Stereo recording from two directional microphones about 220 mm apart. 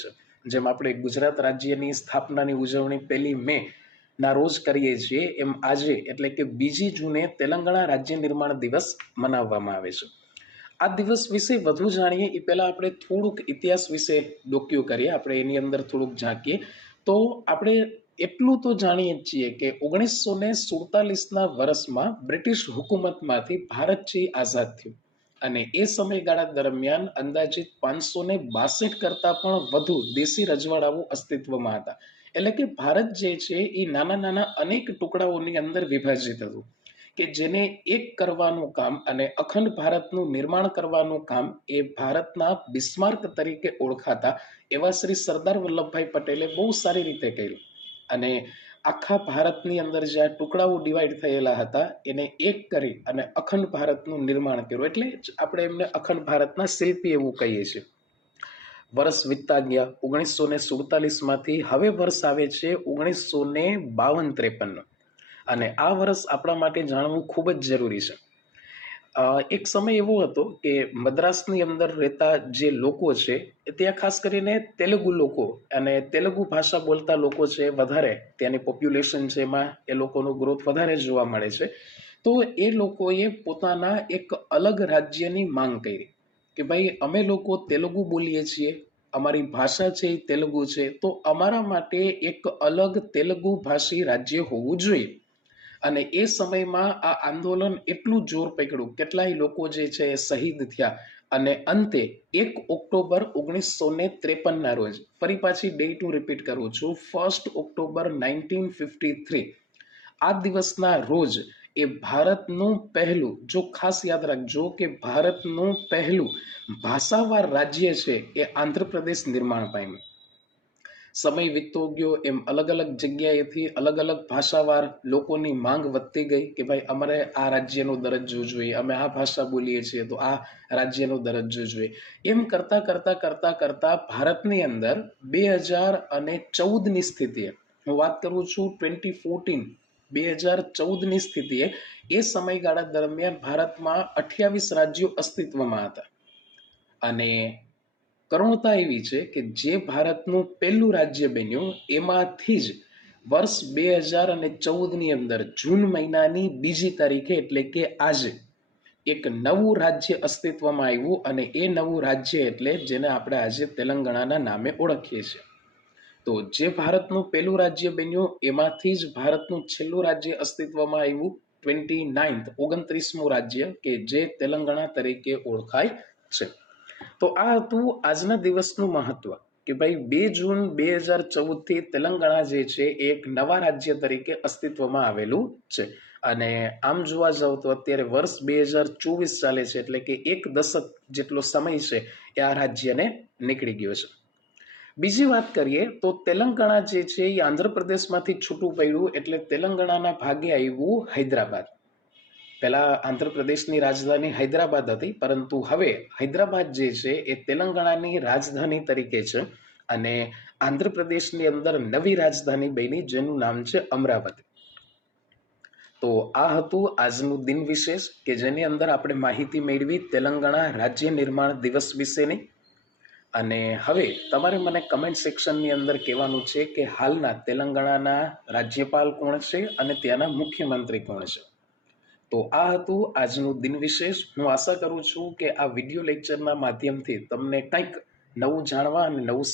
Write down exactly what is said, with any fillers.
છે. જેમ આપણે ગુજરાત રાજ્યની સ્થાપનાની ઉજવણી પહેલી મે ના રોજ કરીએ છીએ, એમ આજે એટલે કે બીજી જૂને તેલંગાણા રાજ્ય નિર્માણ દિવસ મનાવવામાં આવે છે. આ દિવસ વિશે વધુ જાણીએ એ પહેલાં આપણે થોડુંક ઇતિહાસ વિશે ડોક્યુ કરીએ, આપણે એની અંદર થોડુંક ઝાંકીએ. તો આપણે એટલું તો જાણીએ જ છીએ કે ઓગણીસો ને સુડતાલીસના વર્ષમાં બ્રિટિશ હુકુમતમાંથી ભારત છે આઝાદ થયું અને એ સમયગાળા દરમિયાન અંદાજિત પાંચસો ને બાસઠ કરતાં પણ વધુ દેશી રજવાડાઓ અસ્તિત્વમાં હતા. એટલે કે ભારત જે છે એ નાના નાના અનેક ટુકડાઓની અંદર વિભાજિત હતું કે જેને એક કરવાનું કામ અને અખંડ ભારતનું નિર્માણ કરવાનું કામ એ ભારતના બિસ્માર્ક તરીકે ઓળખાતા એવા શ્રી સરદાર વલ્લભભાઈ પટેલે બહુ સારી રીતે કર્યું અને આખા ભારતની અંદર જે આ ટુકડાઓ ડિવાઈડ થયેલા હતા એને એક કરી અને અખંડ ભારતનું નિર્માણ કર્યું. એટલે આપણે એમને અખંડ ભારતના શિલ્પી એવું કહીએ છીએ. વર્ષ વીતતા ગયા, ઓગણીસો ને સુડતાલીસમાંથી હવે વર્ષ આવે છે ઓગણીસો ને બાવન ત્રેપન અને આ વર્ષ આપણા માટે જાણવું ખૂબ જ જરૂરી છે. એક સમય એવો હતો કે મદ્રાસની અંદર રહેતા જે લોકો છે ત્યાં ખાસ કરીને તેલુગુ લોકો અને તેલુગુ ભાષા બોલતા લોકો છે વધારે, ત્યાંની પોપ્યુલેશન છે એમાં એ લોકોનો ગ્રોથ વધારે જોવા મળે છે. તો એ લોકોએ પોતાના એક અલગ રાજ્યની માંગ કરી કે ભાઈ અમે લોકો તેલુગુ બોલીએ છીએ, અમારી ભાષા છે એ તેલુગુ છે, તો અમારા માટે એક અલગ તેલુગુ ભાષી રાજ્ય હોવું જોઈએ. અને એ સમયમાં આ આંદોલન એટલું જોર પકડ્યું, કેટલાય લોકો જે છે એ શહીદ થયા અને અંતે એક ઓક્ટોબર ઓગણીસો ને ત્રેપનના રોજ, ફરી પાછી ડેટ હું રિપીટ કરું છું, first October nineteen fifty three આ દિવસના રોજ એ ભારતનું પહેલું, જો ખાસ યાદ રાખજો કે ભારતનું પહેલું ભાષાવાર રાજ્ય છે એ આંધ્રપ્રદેશ નિર્માણ પામ્યું. સમય વીતતો ગયો એમ અલગ અલગ જગ્યાએથી અલગ અલગ ભાષાવાર લોકોની માંગ વધતી ગઈ કે ભાઈ અમારે આ રાજ્યનો દરજ્જો જોઈએ, અમે આ ભાષા બોલીએ છીએ તો આ રાજ્યનો દરજ્જો જોઈએ. એમ કરતાં કરતાં કરતાં કરતાં ભારતની અંદર બે હજાર અને ચૌદની સ્થિતિએ, હું વાત કરું છું ટ્વેન્ટી ફોર્ટીન બે હજાર ચૌદની સ્થિતિએ, એ સમયગાળા દરમિયાન ભારતમાં અઠ્યાવીસ રાજ્યો અસ્તિત્વમાં હતા. અને કરુણતા એવી છે કે જે ભારતનું પહેલું રાજ્ય બન્યું એમાંથી જ વર્ષ બે હજાર અને ચૌદની અંદર જૂન મહિનાની બીજી તારીખે એટલે કે આજે એક નવું રાજ્ય અસ્તિત્વમાં આવ્યું અને એ નવું રાજ્ય એટલે જેને આપણે આજે તેલંગાણાના નામે ઓળખીએ છીએ. તો જે ભારતનું પહેલું રાજ્ય બન્યું એમાંથી જ ભારતનું છેલ્લું રાજ્ય અસ્તિત્વમાં આવ્યું, ટ્વેન્ટી નાઇન્થ ઓગણત્રીસમું રાજ્ય કે જે તેલંગાણા તરીકે ઓળખાય છે. તો આ હતું આજના દિવસનું મહત્વ કે ભાઈ બે જૂન બે હજાર ચૌદથી તેલંગાણા જે છે એક નવા રાજ્ય તરીકે અસ્તિત્વમાં આવેલું છે. અને આમ જોવા જાવ તો અત્યારે વર્ષ બે હજાર ચોવીસ ચાલે છે, એટલે કે એક દશક જેટલો સમય છે એ આ રાજ્યને નીકળી ગયો છે. બીજી વાત કરીએ તો તેલંગાણા જે છે એ આંધ્રપ્રદેશમાંથી છૂટું પડ્યું એટલે તેલંગાણાના ભાગે આવ્યું હૈદરાબાદ. પહેલા આંધ્રપ્રદેશની રાજધાની હૈદરાબાદ હતી, પરંતુ હવે હૈદરાબાદ જે છે એ તેલંગાણાની રાજધાની તરીકે છે અને આંધ્રપ્રદેશની અંદર નવી રાજધાની બની જેનું નામ છે અમરાવતી. તો આ હતું આજનું દિન વિશેષ કે જેની અંદર આપણે માહિતી મેળવી તેલંગાણા રાજ્ય નિર્માણ દિવસ વિશેની. અને હવે તમારે મને કમેન્ટ સેક્શનની અંદર કહેવાનું છે કે હાલના તેલંગાણાના રાજ્યપાલ કોણ છે અને ત્યાંના મુખ્યમંત્રી કોણ છે. તો આ હતું આજનું દિન વિશેષ. હું આશા કરું છું કે આ વિડીયો લેક્ચરના માધ્યમથી તમને કંઈક નવું જાણવા અને નવું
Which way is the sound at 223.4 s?
15° left (ahead or behind).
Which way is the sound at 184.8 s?
15° left (ahead or behind).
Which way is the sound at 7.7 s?
55° left (ahead or behind).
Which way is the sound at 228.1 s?
55° left (ahead or behind).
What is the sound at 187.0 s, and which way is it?
Speech, 15° left (ahead or behind).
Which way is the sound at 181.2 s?
15° left (ahead or behind).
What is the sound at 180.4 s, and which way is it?
Speech, 55° left (ahead or behind).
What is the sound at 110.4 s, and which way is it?
Speech, 20° left (ahead or behind).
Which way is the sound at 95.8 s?
20° left (ahead or behind).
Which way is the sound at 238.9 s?
15° left (ahead or behind).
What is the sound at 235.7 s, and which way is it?
Speech, 15° left (ahead or behind).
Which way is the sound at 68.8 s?
15° left (ahead or behind).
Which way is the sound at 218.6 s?
50° left (ahead or behind).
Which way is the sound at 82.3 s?
15° left (ahead or behind).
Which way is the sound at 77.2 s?
30° left (ahead or behind).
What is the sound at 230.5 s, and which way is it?
Speech, 15° left (ahead or behind).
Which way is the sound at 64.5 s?
10° left (ahead or behind).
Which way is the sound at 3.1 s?
55° left (ahead or behind).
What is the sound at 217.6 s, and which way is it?
Speech, 15° left (ahead or behind).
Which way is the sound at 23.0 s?
20° left (ahead or behind).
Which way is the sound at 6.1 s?
55° left (ahead or behind).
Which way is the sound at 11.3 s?
60° left (ahead or behind).